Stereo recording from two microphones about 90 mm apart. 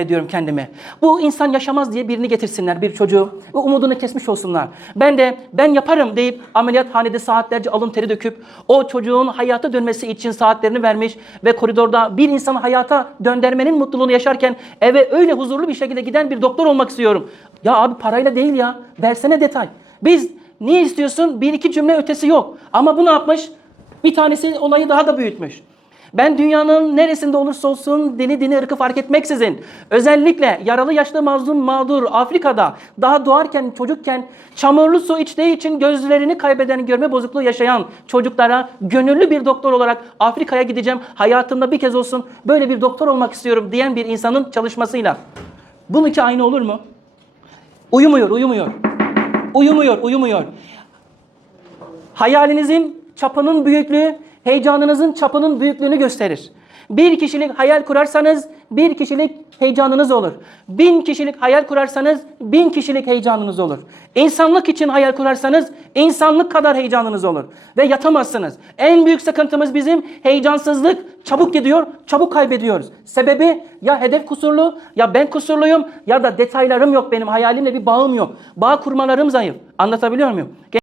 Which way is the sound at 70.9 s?
15° right (ahead or behind).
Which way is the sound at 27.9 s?
15° right (ahead or behind).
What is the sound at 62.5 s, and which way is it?
A woman's voice, 15° right (ahead or behind).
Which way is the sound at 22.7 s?
20° right (ahead or behind).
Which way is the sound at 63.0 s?
50° right (ahead or behind).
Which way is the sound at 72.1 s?
40° right (ahead or behind).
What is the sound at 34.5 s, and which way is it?
A woman's voice, 15° right (ahead or behind).